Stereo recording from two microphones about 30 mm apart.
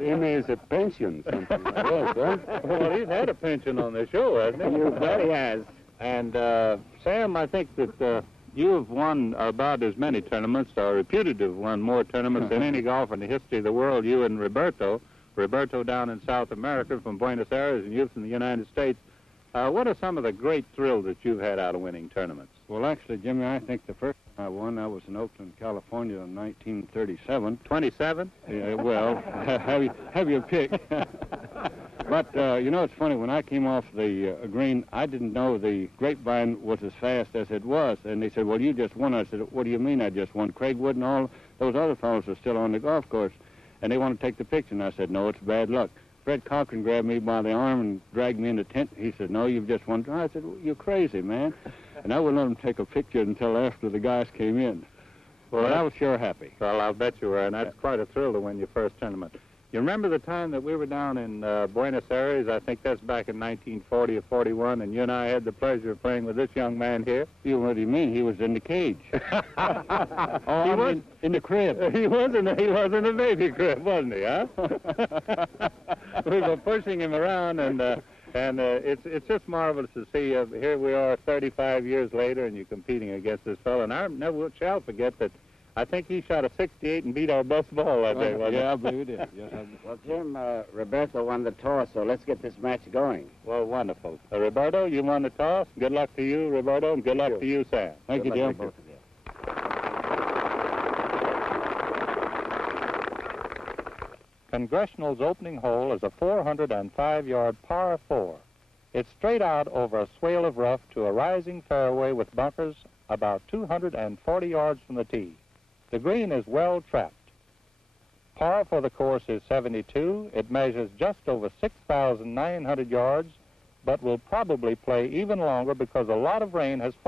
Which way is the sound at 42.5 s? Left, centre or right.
Centre.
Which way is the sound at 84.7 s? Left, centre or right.
Centre.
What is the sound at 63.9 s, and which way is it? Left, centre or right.
Speech, centre.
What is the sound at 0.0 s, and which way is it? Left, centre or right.
Speech, centre.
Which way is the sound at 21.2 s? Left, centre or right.
Centre.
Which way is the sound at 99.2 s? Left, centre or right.
Centre.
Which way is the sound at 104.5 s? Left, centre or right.
Centre.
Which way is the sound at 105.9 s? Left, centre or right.
Centre.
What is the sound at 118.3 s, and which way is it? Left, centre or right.
A man's voice, centre.